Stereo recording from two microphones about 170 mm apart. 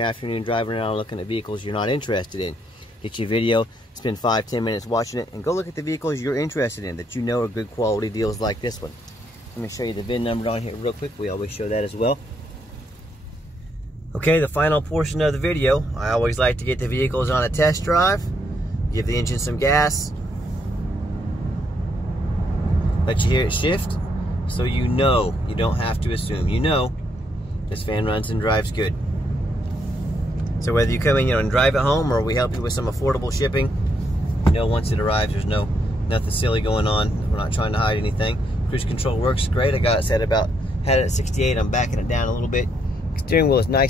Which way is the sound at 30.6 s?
15° left (ahead or behind).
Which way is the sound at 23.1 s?
30° left (ahead or behind).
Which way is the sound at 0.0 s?
30° left (ahead or behind).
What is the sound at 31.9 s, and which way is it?
Speech, 20° left (ahead or behind).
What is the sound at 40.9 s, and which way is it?
Speech, 40° left (ahead or behind).